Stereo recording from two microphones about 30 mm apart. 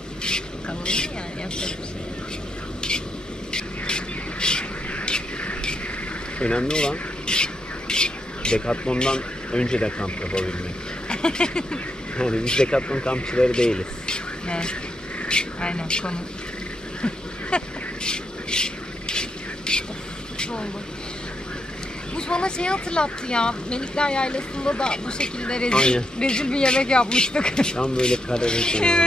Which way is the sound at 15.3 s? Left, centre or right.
Left.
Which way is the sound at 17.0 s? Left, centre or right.
Left.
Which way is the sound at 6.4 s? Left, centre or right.
Left.